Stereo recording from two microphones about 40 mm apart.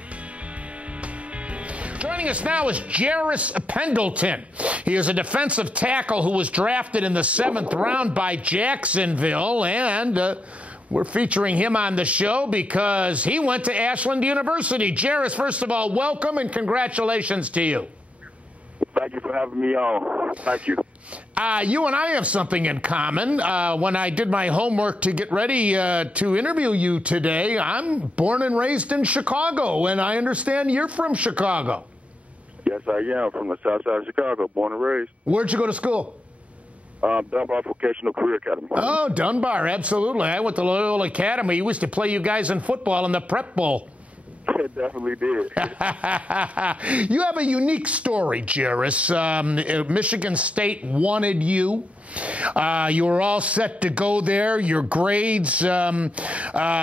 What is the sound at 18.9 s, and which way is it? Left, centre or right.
Speech, right.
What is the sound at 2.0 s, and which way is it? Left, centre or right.
Speech, right.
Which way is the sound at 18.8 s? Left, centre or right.
Right.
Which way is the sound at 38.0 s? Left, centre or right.
Right.